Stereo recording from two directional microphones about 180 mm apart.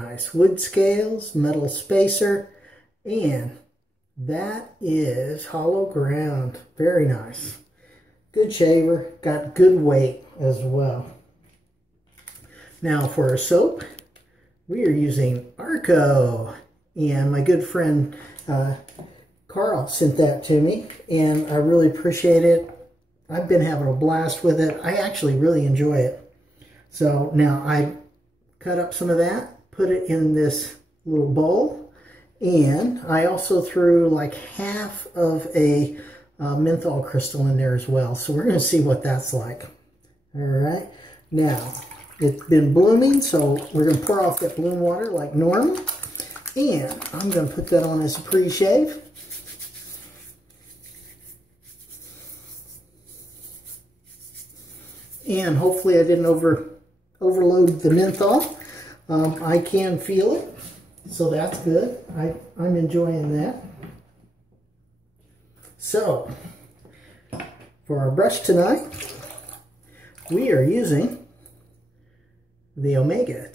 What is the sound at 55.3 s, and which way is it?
Speech, 15° left (ahead or behind).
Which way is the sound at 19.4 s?
25° left (ahead or behind).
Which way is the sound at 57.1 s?
20° left (ahead or behind).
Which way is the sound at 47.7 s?
20° left (ahead or behind).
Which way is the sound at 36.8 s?
10° left (ahead or behind).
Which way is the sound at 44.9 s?
10° left (ahead or behind).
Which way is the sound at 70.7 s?
15° left (ahead or behind).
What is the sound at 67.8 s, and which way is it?
Speech, 15° left (ahead or behind).